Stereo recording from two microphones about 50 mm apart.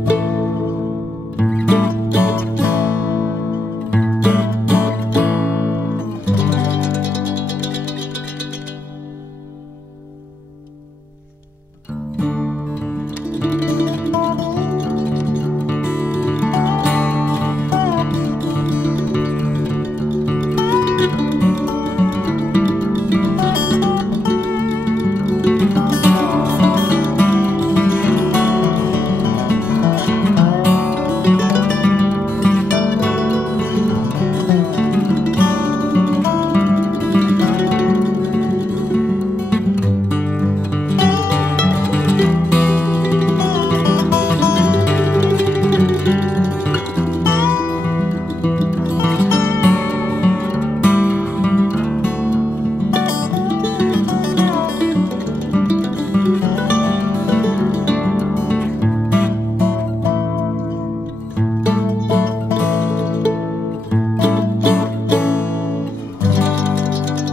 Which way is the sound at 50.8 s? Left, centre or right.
Left.